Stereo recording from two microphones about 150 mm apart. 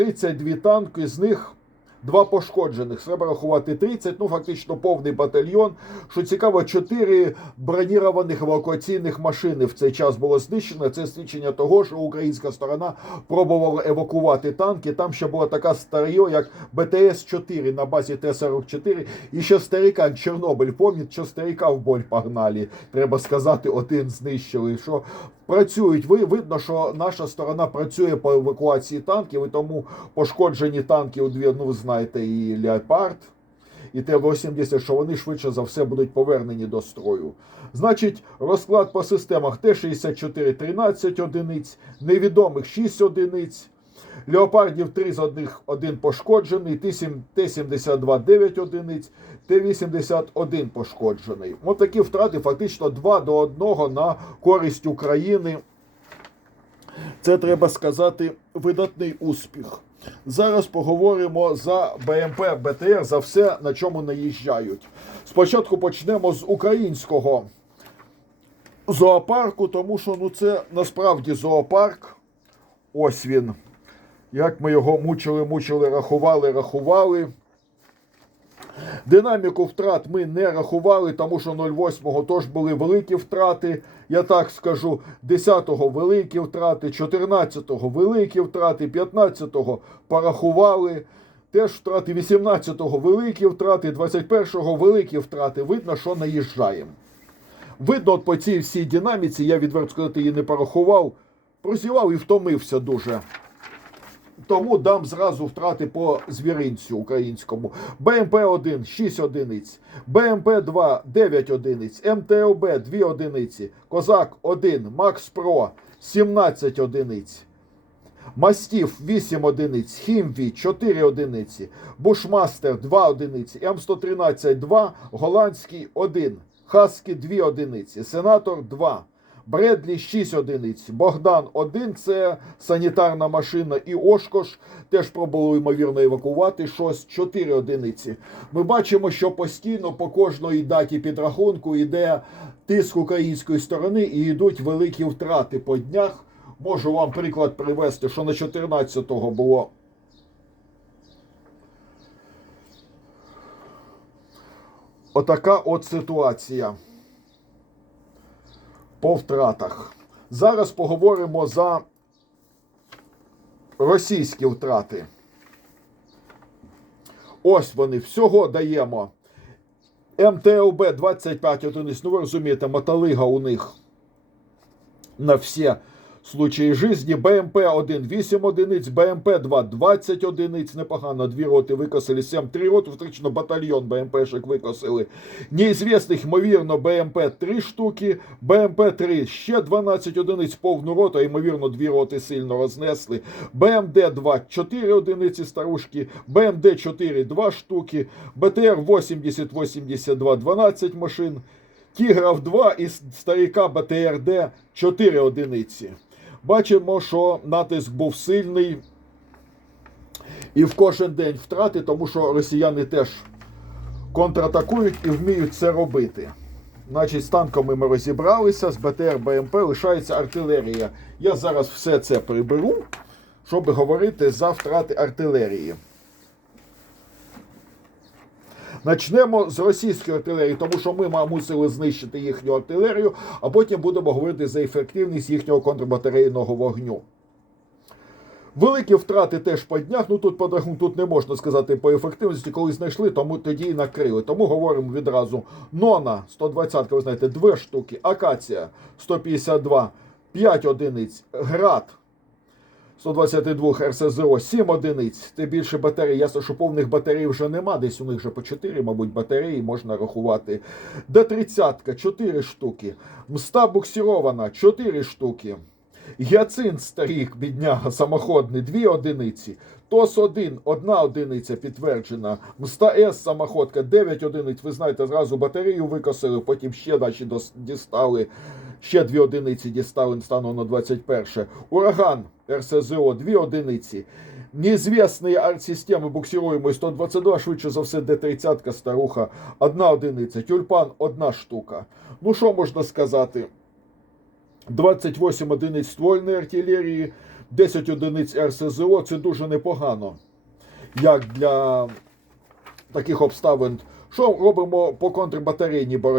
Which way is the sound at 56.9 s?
40° right (ahead or behind).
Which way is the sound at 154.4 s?
30° right (ahead or behind).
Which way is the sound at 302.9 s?
35° right (ahead or behind).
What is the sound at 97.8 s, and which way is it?
Speech, 30° right (ahead or behind).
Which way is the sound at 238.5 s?
35° right (ahead or behind).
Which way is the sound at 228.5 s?
25° right (ahead or behind).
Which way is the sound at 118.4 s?
25° right (ahead or behind).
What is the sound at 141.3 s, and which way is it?
Speech, 35° right (ahead or behind).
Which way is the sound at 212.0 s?
35° right (ahead or behind).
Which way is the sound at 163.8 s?
25° right (ahead or behind).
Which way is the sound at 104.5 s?
30° right (ahead or behind).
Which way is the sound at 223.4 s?
35° right (ahead or behind).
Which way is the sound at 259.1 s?
35° right (ahead or behind).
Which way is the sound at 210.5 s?
40° right (ahead or behind).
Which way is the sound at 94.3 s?
30° right (ahead or behind).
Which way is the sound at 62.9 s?
20° right (ahead or behind).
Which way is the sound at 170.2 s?
30° right (ahead or behind).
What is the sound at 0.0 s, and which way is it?
Speech, 30° right (ahead or behind).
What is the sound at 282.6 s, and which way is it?
A man's voice, 40° right (ahead or behind).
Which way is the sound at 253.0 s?
35° right (ahead or behind).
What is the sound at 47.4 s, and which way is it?
Speech, 25° right (ahead or behind).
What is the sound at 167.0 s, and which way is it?
Speech, 35° right (ahead or behind).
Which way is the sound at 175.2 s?
40° right (ahead or behind).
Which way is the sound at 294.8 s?
45° right (ahead or behind).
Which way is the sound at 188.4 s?
50° right (ahead or behind).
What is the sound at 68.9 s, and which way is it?
Speech, 40° right (ahead or behind).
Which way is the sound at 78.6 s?
35° right (ahead or behind).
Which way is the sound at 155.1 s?
25° right (ahead or behind).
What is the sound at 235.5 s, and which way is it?
Speech, 35° right (ahead or behind).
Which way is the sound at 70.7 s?
45° right (ahead or behind).